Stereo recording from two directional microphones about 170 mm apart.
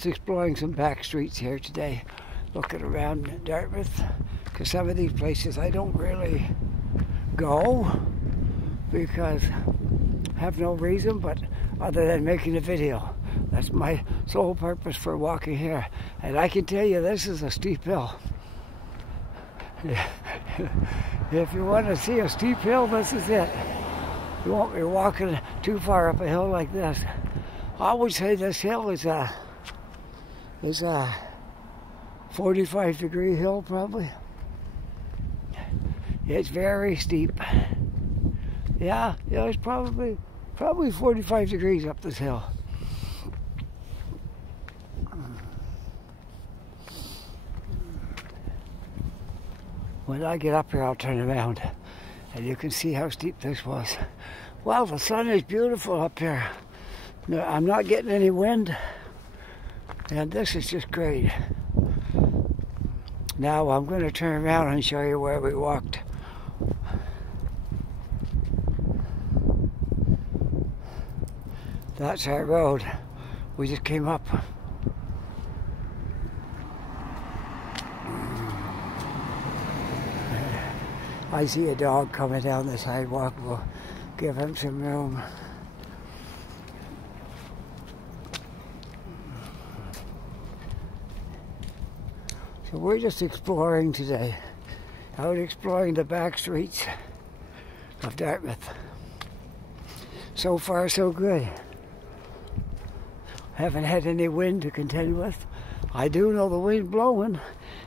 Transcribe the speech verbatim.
Exploring some back streets here today, looking around Dartmouth, because some of these places I don't really go because I have no reason but other than making a video. That's my sole purpose for walking here, and I can tell you this is a steep hill. If you want to see a steep hill, this is it. You won't be walking too far up a hill like this. I would say this hill is a It's a forty-five degree hill probably. It's very steep. Yeah, yeah, it's probably probably forty-five degrees up this hill. When I get up here, I'll turn around and you can see how steep this was. Well, the sun is beautiful up here. No, I'm not getting any wind. And this is just great. Now I'm going to turn around and show you where we walked. That's our road. We just came up. I see a dog coming down the sidewalk. We'll give him some room. So we're just exploring today, out exploring the back streets of Dartmouth. So far, so good. Haven't had any wind to contend with. I do know the wind blowing,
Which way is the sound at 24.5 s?
Centre (ahead or behind).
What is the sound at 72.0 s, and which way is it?
Speech, 5° right (ahead or behind).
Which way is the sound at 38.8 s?
5° right (ahead or behind).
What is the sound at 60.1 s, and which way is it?
Speech, centre (ahead or behind).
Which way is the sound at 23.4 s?
55° left (ahead or behind).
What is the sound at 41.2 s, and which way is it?
Speech, 5° right (ahead or behind).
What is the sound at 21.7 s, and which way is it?
Speech, 5° right (ahead or behind).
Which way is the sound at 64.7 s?
5° left (ahead or behind).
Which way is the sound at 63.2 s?
5° left (ahead or behind).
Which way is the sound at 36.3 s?
5° right (ahead or behind).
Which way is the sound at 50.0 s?
5° right (ahead or behind).